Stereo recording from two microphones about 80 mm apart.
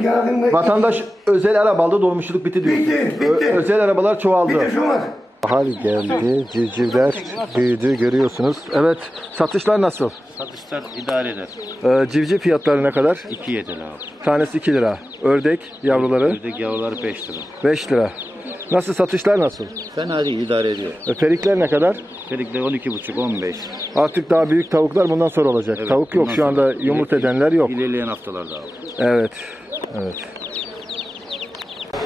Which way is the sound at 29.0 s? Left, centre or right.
Centre.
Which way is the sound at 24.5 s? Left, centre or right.
Right.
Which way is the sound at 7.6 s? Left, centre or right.
Right.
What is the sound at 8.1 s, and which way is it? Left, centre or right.
A man's voice, centre.